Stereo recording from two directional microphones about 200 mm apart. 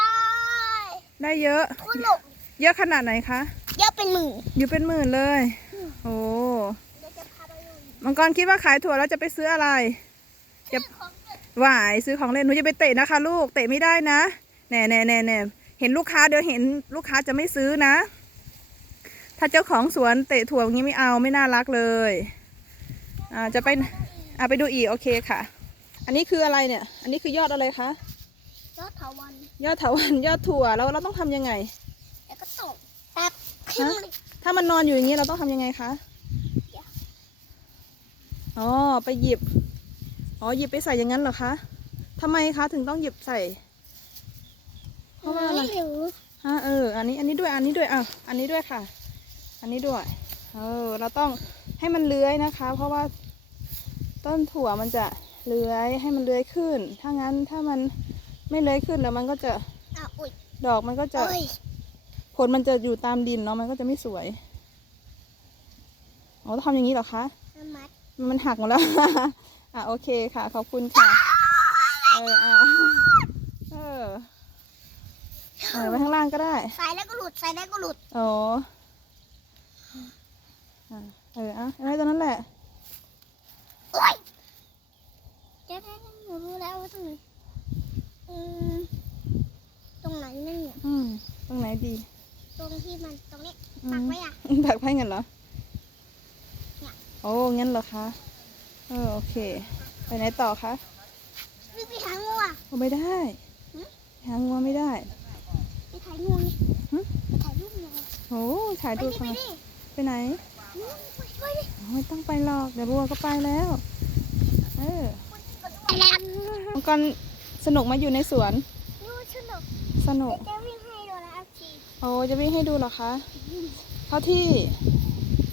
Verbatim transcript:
ได้เยอะเยอะขนาดไหนคะเยอะเป็นหมื่นอยู่เป็นหมื่นเลยโอ้มังกรคิดว่าขายถั่วแล้วจะไปซื้ออะไรจะหวายซื้อของเล่นหนูจะไปเตะนะคะลูกเตะไม่ได้นะแน่แน่แน่แน่เห็นลูกค้าเดี๋ยวเห็นลูกค้าจะไม่ซื้อนะถ้าเจ้าของสวนเตะถั่วอย่างนี้ไม่เอาไม่น่ารักเลยอ่าจะไปอ่าไปดูอีกโอเคค่ะอันนี้คืออะไรเนี่ยอันนี้คือยอดอะไรคะยอดเถาวัลย์ยอดเถาวัลย์ยอดถั่วแล้วเราต้องทำยังไงแล้วก็ตกตัดถ้ามันนอนอยู่อย่างนี้เราต้องทำยังไงคะอ๋อไปหยิบอ๋อหยิบไปใส่อย่างนั้นเหรอคะทำไมคะถึงต้องหยิบใส่เพราะว่าอะไรฮะเอออันนี้อันนี้ด้วยอันนี้ด้วยอ่ะอันนี้ด้วยค่ะอันนี้ด้วยเออเราต้องให้มันเลื้อยนะคะเพราะว่าต้นถั่วมันจะเลื้อยให้มันเลื้อยขึ้นถ้างั้นถ้ามันไม่เลื้อยขึ้นแล้วมันก็จะดอกมันก็จะผลมันจะอยู่ตามดินเนาะมันก็จะไม่สวยอ๋อต้องทำอย่างนี้เหรอคะมันหักหมดแล้วอ่ะโอเคค่ะขอบคุณค่ะเอออ่ะเออเออไปข้างล่างก็ได้ใส่แล้วก็หลุดใส่แล้วก็หลุดอ๋อเอออ่ะอะไรตอนนั้นแหละโอ้ยเจ๊แม่หนูรู้แล้วว่าตรงไหนอืมตรงไหนนี่อืมตรงไหนดีตรงที่มันตรงนี้ปักไว้อ่ะปักไว้งั้นเหรอโอ้งั้นเหรอคะเออโอเคไปไหนต่อคะไปหางูอ่ะโอ้ไม่ได้หางูไม่ได้ไปถ่ายงูนี่ไปถ่ายรูปงูโอ้ถ่ายรูปค่ะไปไหนไม่ต้องไปหรอกเดี๋ยวบัวก็ไปแล้วเออมังกรสนุกมาอยู่ในสวนสนุกสนุกจะวิ่งให้ดูแล้วทีโอ้จะวิ่งให้ดูเหรอคะเข้าที่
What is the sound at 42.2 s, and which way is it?
Speech, 20° left (ahead or behind).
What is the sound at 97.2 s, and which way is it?
Speech, 15° left (ahead or behind).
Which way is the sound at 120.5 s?
5° right (ahead or behind).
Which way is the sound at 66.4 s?
20° left (ahead or behind).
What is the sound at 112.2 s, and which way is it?
Speech, 10° left (ahead or behind).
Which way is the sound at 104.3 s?
15° left (ahead or behind).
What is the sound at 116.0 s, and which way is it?
Speech, 10° left (ahead or behind).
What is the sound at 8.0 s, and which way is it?
A child's voice, 5° left (ahead or behind).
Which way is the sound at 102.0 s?
Centre (ahead or behind).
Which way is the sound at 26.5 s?
25° left (ahead or behind).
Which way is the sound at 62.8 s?
20° left (ahead or behind).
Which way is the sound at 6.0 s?
10° left (ahead or behind).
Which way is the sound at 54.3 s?
15° left (ahead or behind).